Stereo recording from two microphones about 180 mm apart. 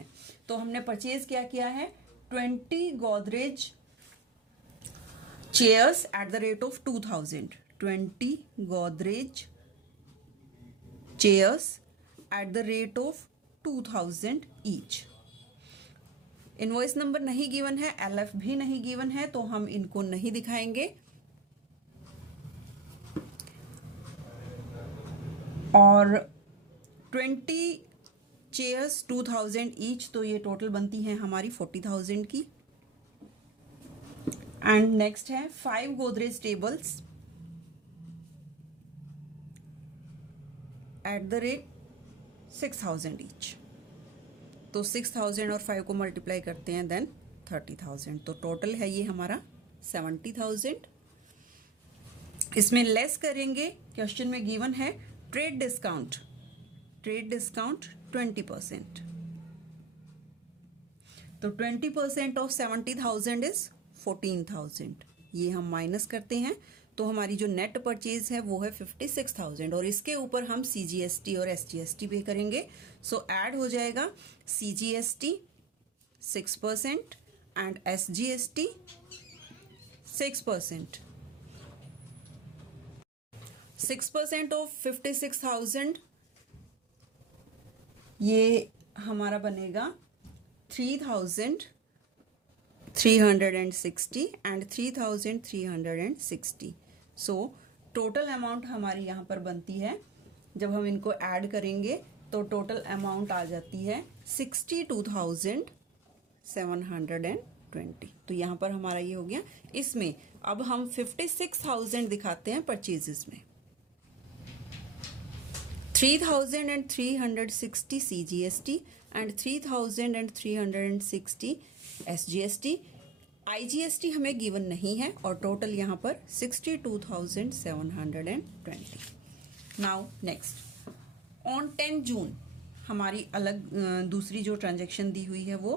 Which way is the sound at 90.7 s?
70° right (ahead or behind).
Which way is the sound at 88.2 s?
75° right (ahead or behind).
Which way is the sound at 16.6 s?
65° right (ahead or behind).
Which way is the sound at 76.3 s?
60° right (ahead or behind).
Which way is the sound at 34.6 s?
70° right (ahead or behind).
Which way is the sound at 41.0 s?
60° right (ahead or behind).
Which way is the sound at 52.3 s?
70° right (ahead or behind).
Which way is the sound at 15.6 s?
70° right (ahead or behind).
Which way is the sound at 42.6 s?
70° right (ahead or behind).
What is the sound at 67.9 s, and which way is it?
Speech, 55° right (ahead or behind).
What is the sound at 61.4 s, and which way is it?
Speech, 65° right (ahead or behind).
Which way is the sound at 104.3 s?
50° right (ahead or behind).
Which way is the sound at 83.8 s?
55° right (ahead or behind).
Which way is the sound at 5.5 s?
65° right (ahead or behind).